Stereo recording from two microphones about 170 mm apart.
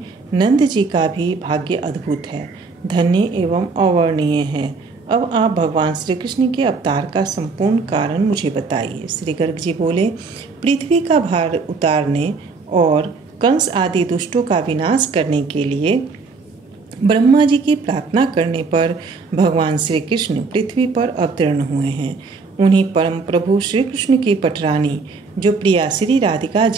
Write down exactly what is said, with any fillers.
नंद जी का भी भाग्य अद्भुत है, धन्य एवं अवर्णनीय है। अब आप भगवान श्री कृष्ण के अवतार का संपूर्ण कारण मुझे बताइए। श्री गर्ग जी बोले, पृथ्वी का भार उतारने और कंस आदि दुष्टों का विनाश करने के लिए ब्रह्मा जी की प्रार्थना करने पर भगवान श्री कृष्ण पृथ्वी पर अवतरण हुए हैं। उन्हीं परम प्रभु श्री कृष्ण की पटरानी जो प्रिया श्री राधिका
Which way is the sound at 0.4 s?
25° right (ahead or behind).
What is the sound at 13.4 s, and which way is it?
A woman's voice, 30° right (ahead or behind).